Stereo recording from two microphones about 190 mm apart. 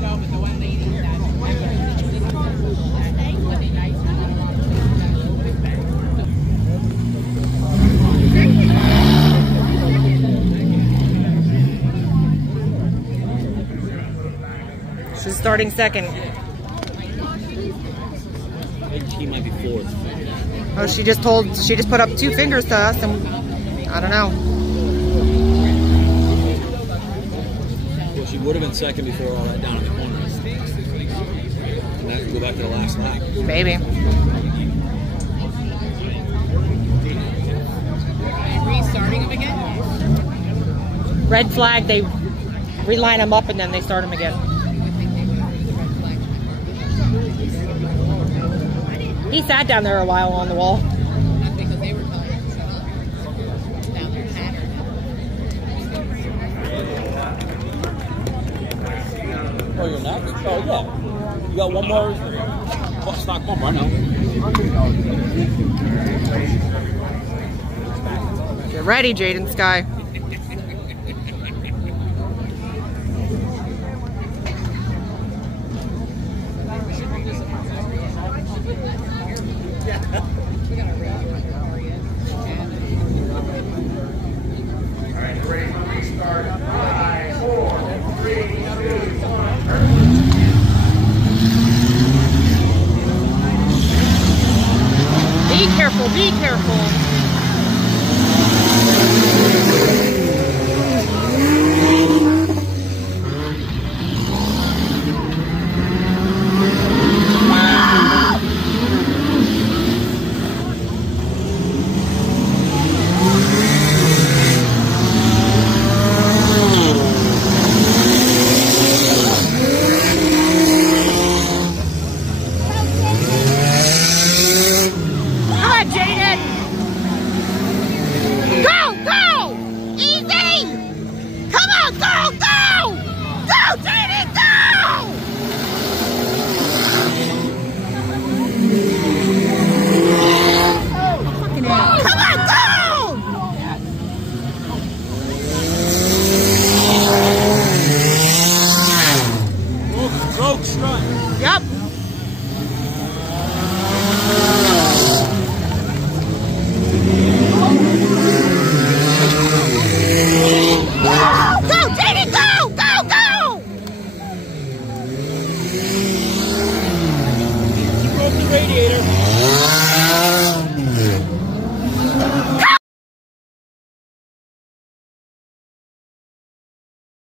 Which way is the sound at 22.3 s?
15° right (ahead or behind).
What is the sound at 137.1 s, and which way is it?
Music, 35° right (ahead or behind).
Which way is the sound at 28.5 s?
55° right (ahead or behind).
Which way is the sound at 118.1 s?
40° right (ahead or behind).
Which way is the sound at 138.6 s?
45° right (ahead or behind).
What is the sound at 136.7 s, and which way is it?
Vehicle, 20° right (ahead or behind).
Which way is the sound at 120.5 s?
55° right (ahead or behind).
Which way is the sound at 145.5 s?
65° right (ahead or behind).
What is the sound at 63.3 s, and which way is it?
Speech, 30° right (ahead or behind).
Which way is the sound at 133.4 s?
15° right (ahead or behind).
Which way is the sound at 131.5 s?
5° right (ahead or behind).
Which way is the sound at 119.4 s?
60° right (ahead or behind).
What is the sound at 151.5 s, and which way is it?
Vehicle, 5° right (ahead or behind).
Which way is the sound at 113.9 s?
65° left (ahead or behind).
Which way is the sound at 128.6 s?
5° right (ahead or behind).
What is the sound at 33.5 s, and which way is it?
Speech, 10° right (ahead or behind).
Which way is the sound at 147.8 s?
50° right (ahead or behind).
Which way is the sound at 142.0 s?
10° right (ahead or behind).